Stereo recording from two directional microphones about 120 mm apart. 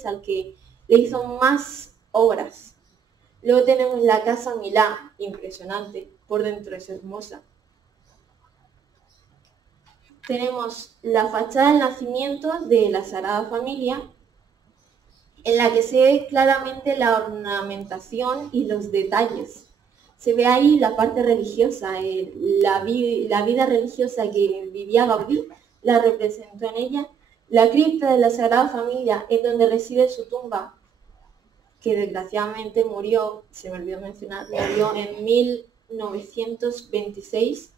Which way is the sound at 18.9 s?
20° right (ahead or behind).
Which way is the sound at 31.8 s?
20° right (ahead or behind).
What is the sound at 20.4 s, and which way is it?
A woman's voice, 20° right (ahead or behind).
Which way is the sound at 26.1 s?
20° right (ahead or behind).